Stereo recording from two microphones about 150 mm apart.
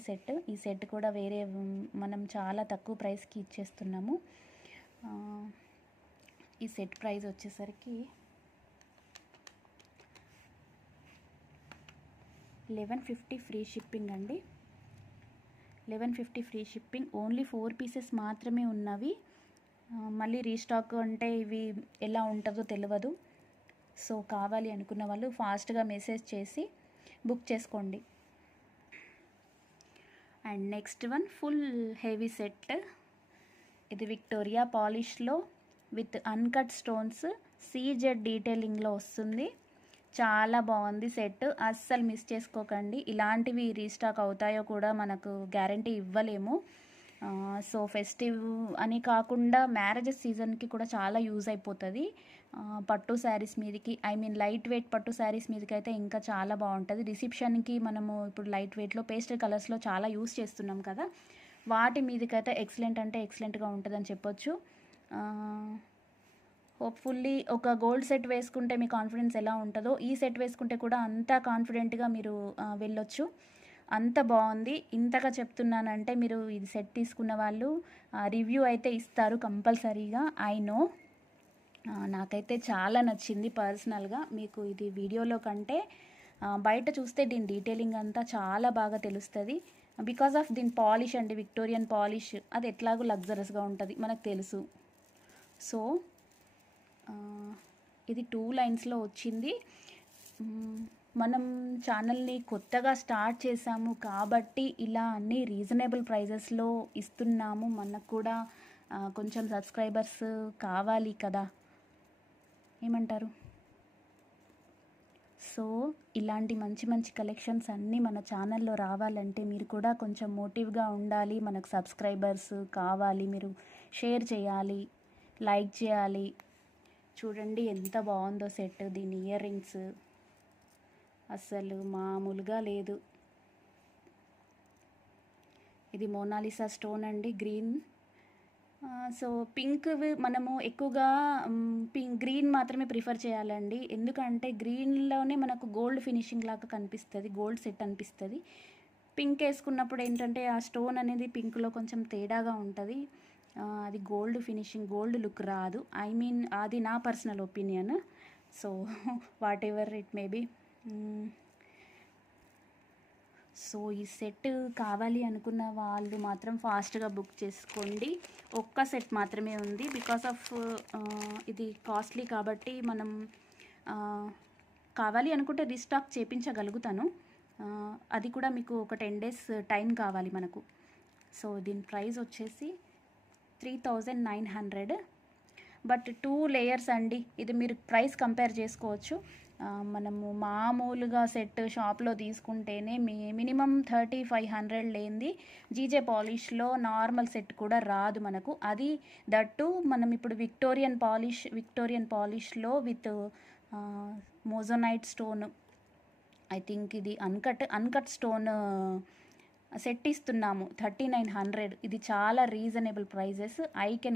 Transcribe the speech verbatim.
Set. ఈ set కూడా వేరే మనం చాలా తక్కువ ప్రైస్కి ఇచ్చేస్తున్నాము. ఈ సెట్ ప్రైస్ వచ్చేసరికి లెవెన్ ఫిఫ్టీ ఫ్రీ షిప్పింగ్ అండి. Eleven fifty free shipping. Only four pieces మాత్రమే ఉన్నవి. మళ్ళీ రీస్టాక్ అంటే ఇవి ఎలా ఉంటుందో తెలియదు. సో కావాలి అనుకున్న వాళ్ళు ఫాస్ట్గా మెసేజ్ చేసి బుక్ చేసుకోండి. And next one full heavy set. ఇది Victoria పాలిష్లో with uncut stones CZ డీటెయిలింగ్లో వస్తుంది. చాలా బాగుంది సెట్. అస్సలు మిస్ చేసుకోకండి. ఇలాంటివి రీస్టాక్ అవుతాయో కూడా మనకు గ్యారంటీ ఇవ్వలేము. సో ఫెస్టివ్ అని కాకుండా మ్యారేజెస్ సీజన్కి కూడా చాలా యూజ్ అయిపోతుంది. పట్టు శారీస్ మీదకి, ఐ మీన్ లైట్ వెయిట్ పట్టు శారీస్ మీదకి అయితే ఇంకా చాలా బాగుంటుంది. రిసెప్షన్కి మనము ఇప్పుడు లైట్ వెయిట్లో పేస్టల్ కలర్స్లో చాలా యూజ్ చేస్తున్నాం కదా, వాటి మీదకైతే ఎక్సలెంట్ అంటే ఎక్సలెంట్గా ఉంటుందని చెప్పొచ్చు. హోప్ఫుల్లీ ఒక గోల్డ్ సెట్ వేసుకుంటే మీ కాన్ఫిడెన్స్ ఎలా ఉంటుందో ఈ సెట్ వేసుకుంటే కూడా అంత కాన్ఫిడెంట్గా మీరు వెళ్ళొచ్చు. అంత బాగుంది. ఇంతగా చెప్తున్నానంటే మీరు ఇది సెట్ తీసుకున్న వాళ్ళు రివ్యూ అయితే ఇస్తారు కంపల్సరీగా. I know. నాకైతే చాలా నచ్చింది పర్సనల్గా. మీకు ఇది వీడియోలో కంటే బయట చూస్తే దీని డీటెయిలింగ్ అంతా చాలా బాగా తెలుస్తుంది. బికాజ్ ఆఫ్ దీని పాలిష్ అండి, విక్టోరియన్ పాలిష్. అది ఎట్లాగో లగ్జరస్గా ఉంటుంది మనకు తెలుసు. సో ఇది టూ లైన్స్లో వచ్చింది. మనం ఛానల్ని కొత్తగా స్టార్ట్ చేసాము కాబట్టి ఇలా అన్ని రీజనబుల్ ప్రైజెస్లో ఇస్తున్నాము. మనకు కూడా కొంచెం సబ్స్క్రైబర్స్ కావాలి కదా, ఏమంటారు? సో ఇలాంటి మంచి మంచి కలెక్షన్స్ అన్నీ మన ఛానల్లో రావాలంటే మీరు కూడా కొంచెం మోటివ్గా ఉండాలి. మనకు సబ్స్క్రైబర్స్ కావాలి. మీరు షేర్ చేయాలి, లైక్ చేయాలి. చూడండి ఎంత బాగుందో సెట్. దీని ఇయర్ రింగ్స్ అసలు మామూలుగా లేదు. ఇది మోనాలిసా స్టోన్ అండి, గ్రీన్. సో పింక్ మనము ఎక్కువగా పింక్ గ్రీన్ మాత్రమే ప్రిఫర్ చేయాలండి. ఎందుకంటే గ్రీన్లోనే మనకు గోల్డ్ ఫినిషింగ్ లాగా కనిపిస్తుంది, గోల్డ్ సెట్ అనిపిస్తుంది. పింక్ వేసుకున్నప్పుడు ఏంటంటే ఆ స్టోన్ అనేది పింక్లో కొంచెం తేడాగా ఉంటుంది. అది గోల్డ్ ఫినిషింగ్, గోల్డ్ లుక్ రాదు. ఐ మీన్ అది నా personal opinion. So what ever it may be. So ఈ సెట్ కావాలి అనుకున్న వాళ్ళు మాత్రం ఫాస్ట్గా బుక్ చేసుకోండి. ఒక్క సెట్ మాత్రమే ఉంది. బికాస్ ఆఫ్ ఇది కాస్ట్లీ కాబట్టి మనం కావాలి అనుకుంటే రీస్టాక్ చేయించగలుగుతాను. అది కూడా మీకు ఒక టెన్ డేస్ టైం కావాలి మనకు. సో దీని ప్రైస్ వచ్చేసి three thousand nine hundred. But two layers అండి. ఇది మీరు ప్రైస్ కంపేర్ చేసుకోవచ్చు. మనము మామూలుగా సెట్ షాప్లో తీసుకుంటేనే మీ మినిమం థర్టీ ఫైవ్ హండ్రెడ్ లేనిది జీజే పాలిష్లో నార్మల్ సెట్ కూడా రాదు మనకు. అది దట్టు మనం ఇప్పుడు Victorian polish Victorian పాలిష్లో with మోజోనైట్ stone, I think ఇది అన్కట్ అన్కట్ స్టోన్ సెట్ ఇస్తున్నాము థర్టీ నైన్ హండ్రెడ్. ఇది చాలా రీజనబుల్ ప్రైజెస్. I can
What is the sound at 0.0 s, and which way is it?
A woman's voice, centre (ahead or behind).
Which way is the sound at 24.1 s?
5° right (ahead or behind).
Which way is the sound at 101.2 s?
20° right (ahead or behind).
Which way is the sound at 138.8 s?
Centre (ahead or behind).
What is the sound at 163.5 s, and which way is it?
Speech, centre (ahead or behind).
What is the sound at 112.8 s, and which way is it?
A woman's voice, 5° left (ahead or behind).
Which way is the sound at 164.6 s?
15° left (ahead or behind).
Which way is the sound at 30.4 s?
5° right (ahead or behind).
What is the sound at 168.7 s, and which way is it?
A woman's voice, centre (ahead or behind).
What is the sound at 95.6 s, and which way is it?
Speech, 5° right (ahead or behind).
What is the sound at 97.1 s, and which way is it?
A woman's voice, centre (ahead or behind).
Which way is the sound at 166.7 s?
5° left (ahead or behind).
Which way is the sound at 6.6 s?
Centre (ahead or behind).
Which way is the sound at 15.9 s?
5° left (ahead or behind).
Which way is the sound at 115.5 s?
10° left (ahead or behind).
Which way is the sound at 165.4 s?
20° left (ahead or behind).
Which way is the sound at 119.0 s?
20° left (ahead or behind).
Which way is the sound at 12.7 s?
10° left (ahead or behind).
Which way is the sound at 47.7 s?
10° left (ahead or behind).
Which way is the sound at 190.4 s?
Centre (ahead or behind).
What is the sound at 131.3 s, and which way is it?
Speech, centre (ahead or behind).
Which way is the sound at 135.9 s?
Centre (ahead or behind).